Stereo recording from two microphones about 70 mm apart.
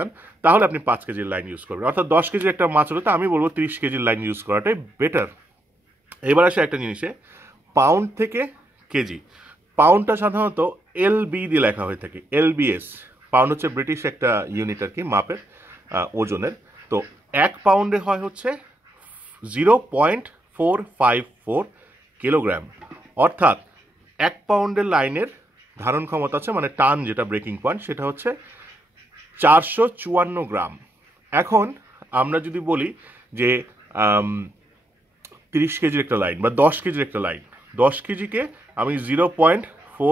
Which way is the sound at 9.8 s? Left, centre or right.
Right.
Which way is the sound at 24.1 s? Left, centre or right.
Centre.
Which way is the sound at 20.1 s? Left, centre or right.
Right.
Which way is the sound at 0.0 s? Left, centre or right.
Right.